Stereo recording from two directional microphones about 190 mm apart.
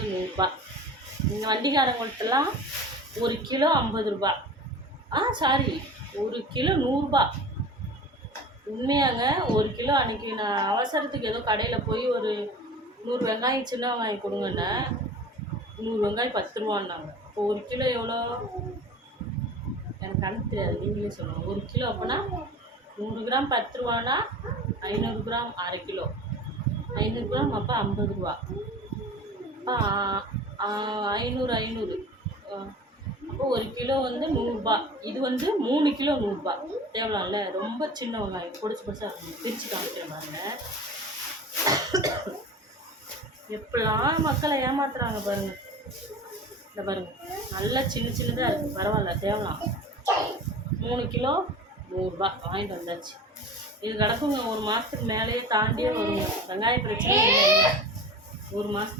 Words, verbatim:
நூறுரூபா. இந்த வண்டிக்காரங்கள்ட்டெல்லாம் ஒரு கிலோ ஐம்பது ரூபா. ஆ சாரி ஒரு கிலோ நூறுரூபா. உண்மையாங்க ஒரு கிலோ அன்றைக்கி நான் அவசரத்துக்கு ஏதோ கடையில் போய் ஒரு நூறு வெங்காயம் சின்ன வெங்காயம் கொடுங்கண்ணே, நூறு வெங்காயம் பத்து ரூபான்னாங்க. இப்போ ஒரு கிலோ எவ்வளோ எனக்கு கணக்கு தெரியாது, நீங்களே சொல்லுங்கள். ஒரு கிலோ அப்போனா நூறு கிராம் பத்து ரூபானா ஐநூறு கிராம் அரை கிலோ, ஐநூறு கிராம் அப்போ ஐம்பது ரூபா. அப்போ ஐநூறு ஐநூறு அப்போ ஒரு கிலோ வந்து நூறுரூபா. இது வந்து மூணு கிலோ நூறுரூபா. தேவலாம்ல, ரொம்ப சின்ன வெங்காயம் பொடிச்சு பொடிச்சா பிரித்து காமிக்கிறேன் பாருங்க. எப்படிலாம் மக்களை ஏமாத்துறாங்க பாருங்க. இந்த பாருங்க நல்லா சின்ன சின்னதாக இருக்குது, பரவாயில்ல தேவலாம். மூணு கிலோ நூறுரூபா வாங்கிட்டு வந்தாச்சு. இது கிடக்குங்க ஒரு மாதத்துக்கு மேலேயே தாண்டியே வருங்க. வெங்காய பிரச்சனை இல்லை, ஒரு மாதம்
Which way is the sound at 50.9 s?
25° right (ahead or behind).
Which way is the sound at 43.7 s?
20° right (ahead or behind).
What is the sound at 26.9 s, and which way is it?
A woman's voice, 20° right (ahead or behind).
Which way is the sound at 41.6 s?
20° right (ahead or behind).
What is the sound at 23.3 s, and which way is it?
A woman's voice, 20° right (ahead or behind).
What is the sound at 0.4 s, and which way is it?
A woman's voice, 20° right (ahead or behind).